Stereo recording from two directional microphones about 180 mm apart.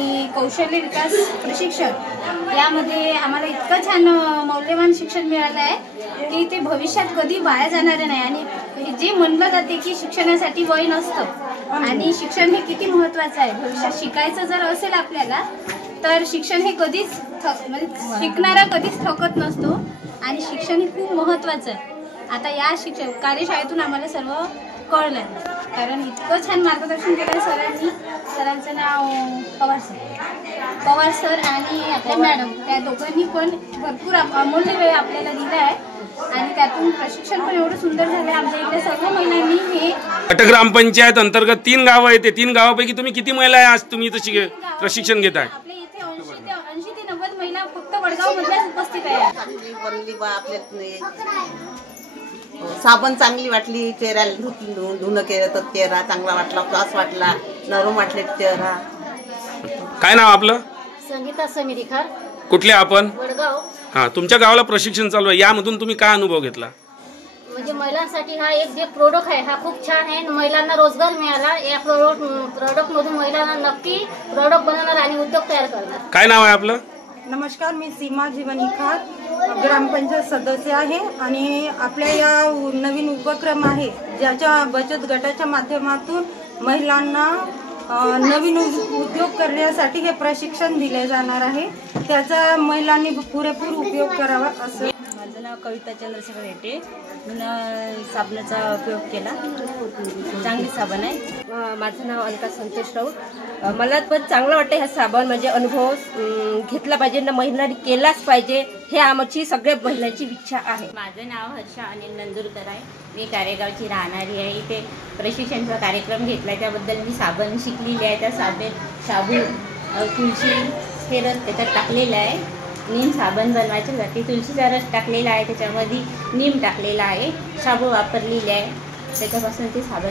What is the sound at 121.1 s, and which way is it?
A woman's voice, 15° right (ahead or behind).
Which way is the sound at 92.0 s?
15° right (ahead or behind).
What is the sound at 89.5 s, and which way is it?
A woman's voice, 10° right (ahead or behind).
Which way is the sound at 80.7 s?
10° right (ahead or behind).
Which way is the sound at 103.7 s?
10° right (ahead or behind).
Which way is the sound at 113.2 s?
10° right (ahead or behind).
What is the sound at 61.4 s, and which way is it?
A woman's voice, 15° right (ahead or behind).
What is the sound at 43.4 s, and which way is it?
A man's voice, 5° right (ahead or behind).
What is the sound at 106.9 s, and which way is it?
A woman's voice, 10° right (ahead or behind).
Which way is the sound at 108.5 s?
5° right (ahead or behind).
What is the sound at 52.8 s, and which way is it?
A woman's voice, 20° right (ahead or behind).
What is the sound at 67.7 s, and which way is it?
A woman's voice, 10° right (ahead or behind).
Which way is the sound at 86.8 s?
15° right (ahead or behind).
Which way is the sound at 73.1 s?
10° right (ahead or behind).